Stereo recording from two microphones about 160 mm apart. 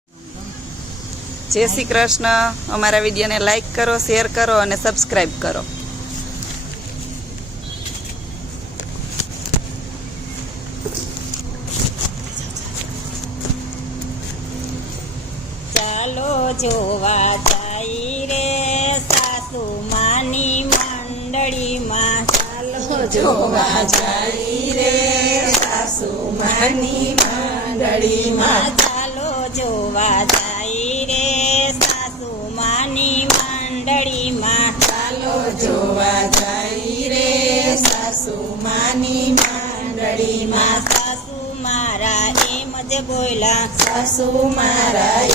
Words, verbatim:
જય શ્રી કૃષ્ણ. અમારા વિડીયોને લાઈક કરો, શેર કરો અને સબસ્ક્રાઈબ કરો. ચાલો જોવા જાય રે સાસુ માની મંડળીમાં, ચાલો જોવા જાય રે સાસુ માની મંડળીમાં, ચાલો જોવા જાય રે સાસુ માની મંડળીમાં, ચાલો જોવા જાય રે સાસુ માની મંડળીમાં. સાસુ મારા એમ જ બોલ્યા, સાસુ મારા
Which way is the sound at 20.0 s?
45° left (ahead or behind).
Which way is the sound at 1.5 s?
Centre (ahead or behind).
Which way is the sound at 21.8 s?
45° left (ahead or behind).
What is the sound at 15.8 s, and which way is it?
Music, 45° left (ahead or behind).